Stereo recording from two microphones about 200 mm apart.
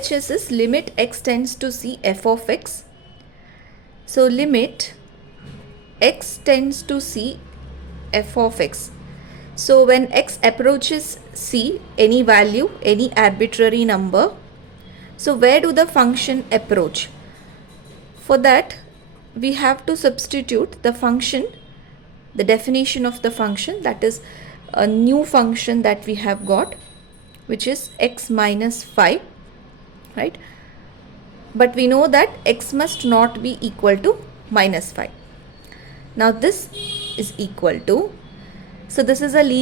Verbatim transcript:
H S is limit x tends to c f of x. So limit x tends to c f of x. So when x approaches c, any value, any arbitrary number, so where do the function approach? For that, we have to substitute the function, the definition of the function, that is a new function that we have got, which is x minus five, right? But we know that x must not be equal to minus five. Now this is equal to, so this is a linear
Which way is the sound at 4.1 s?
50° right (ahead or behind).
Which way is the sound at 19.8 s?
50° right (ahead or behind).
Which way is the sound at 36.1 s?
50° right (ahead or behind).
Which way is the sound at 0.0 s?
50° right (ahead or behind).